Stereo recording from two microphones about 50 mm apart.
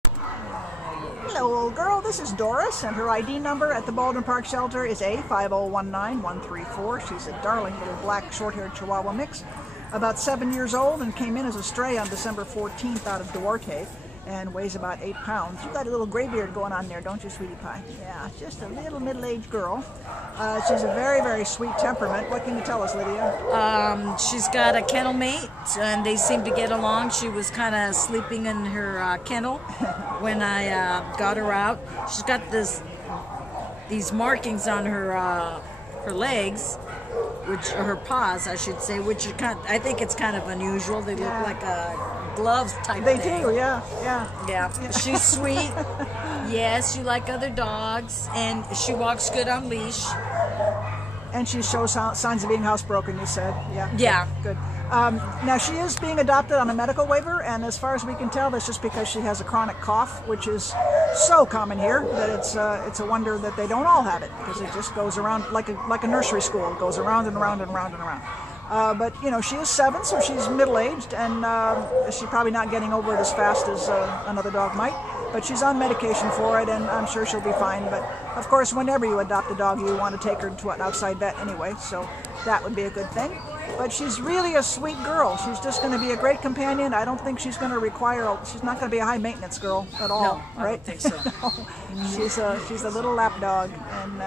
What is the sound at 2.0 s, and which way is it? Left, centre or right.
Speech, centre.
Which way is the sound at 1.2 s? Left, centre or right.
Centre.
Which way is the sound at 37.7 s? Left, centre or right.
Centre.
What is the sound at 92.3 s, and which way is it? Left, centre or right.
Speech, centre.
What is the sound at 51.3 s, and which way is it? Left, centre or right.
A woman's voice, centre.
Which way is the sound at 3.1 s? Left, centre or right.
Centre.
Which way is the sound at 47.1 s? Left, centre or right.
Centre.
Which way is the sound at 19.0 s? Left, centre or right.
Centre.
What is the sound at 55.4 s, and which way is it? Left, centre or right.
A woman's voice, centre.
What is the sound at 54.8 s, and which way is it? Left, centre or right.
Speech, left.